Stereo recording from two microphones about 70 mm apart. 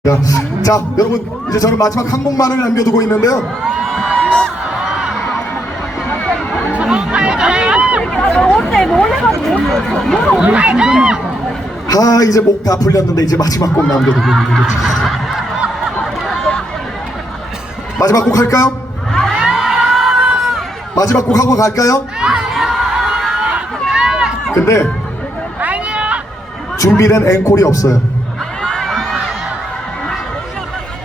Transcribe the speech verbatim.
자, 여러분 이제 저는 마지막 한 곡만을 남겨두고 있는데요. 아, 이제 목 다 풀렸는데 이제 마지막 곡 남겨두고 있는데 마지막 곡 할까요? 마지막 곡 하고 갈까요? 근데 준비된 앵콜이 없어요.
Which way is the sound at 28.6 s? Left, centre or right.
Centre.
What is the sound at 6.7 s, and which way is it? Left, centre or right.
Chatter, centre.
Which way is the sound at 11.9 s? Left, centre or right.
Left.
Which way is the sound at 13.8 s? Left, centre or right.
Centre.